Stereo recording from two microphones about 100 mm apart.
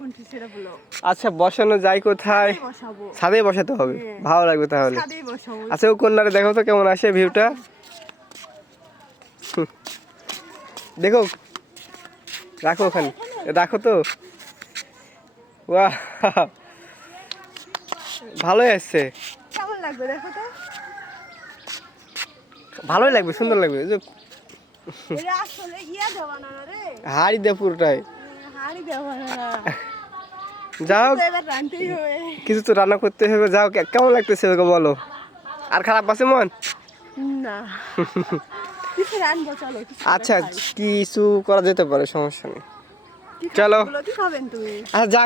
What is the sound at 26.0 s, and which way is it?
Speech, 35° right (ahead or behind).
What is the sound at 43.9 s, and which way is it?
Speech, 20° left (ahead or behind).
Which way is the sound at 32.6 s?
20° left (ahead or behind).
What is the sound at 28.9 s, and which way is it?
Speech, 30° left (ahead or behind).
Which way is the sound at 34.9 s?
65° right (ahead or behind).